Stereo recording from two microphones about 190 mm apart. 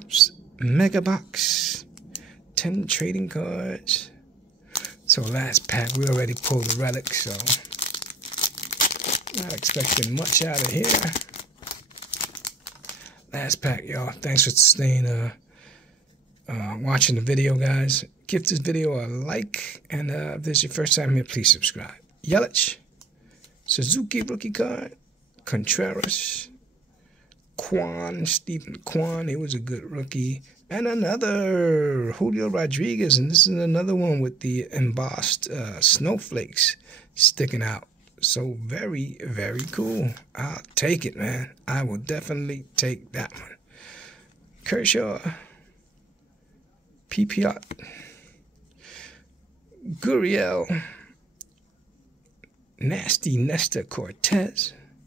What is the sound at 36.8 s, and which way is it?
A man's voice, 5° left (ahead or behind).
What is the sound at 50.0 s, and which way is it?
Speech, 5° left (ahead or behind).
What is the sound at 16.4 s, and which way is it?
Speech, 5° left (ahead or behind).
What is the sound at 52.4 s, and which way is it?
Speech, 10° left (ahead or behind).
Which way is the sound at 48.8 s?
5° left (ahead or behind).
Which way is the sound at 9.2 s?
35° left (ahead or behind).